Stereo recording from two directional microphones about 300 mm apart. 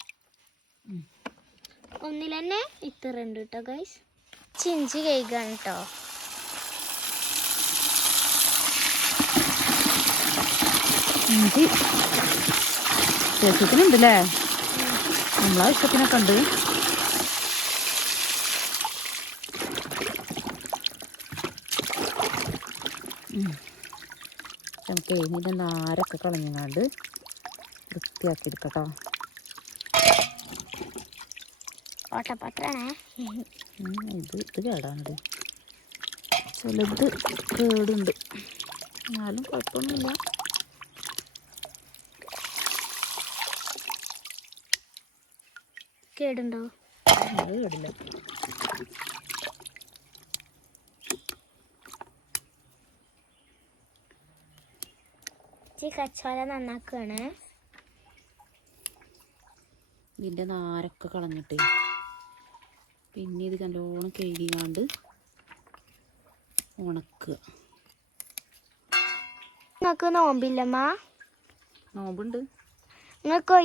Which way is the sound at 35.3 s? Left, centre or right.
Centre.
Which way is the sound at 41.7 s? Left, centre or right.
Centre.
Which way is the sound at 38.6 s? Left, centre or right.
Centre.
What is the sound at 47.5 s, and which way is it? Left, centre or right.
Trickle, left.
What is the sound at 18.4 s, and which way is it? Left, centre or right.
Trickle, centre.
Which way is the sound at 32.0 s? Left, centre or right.
Centre.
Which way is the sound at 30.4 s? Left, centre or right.
Left.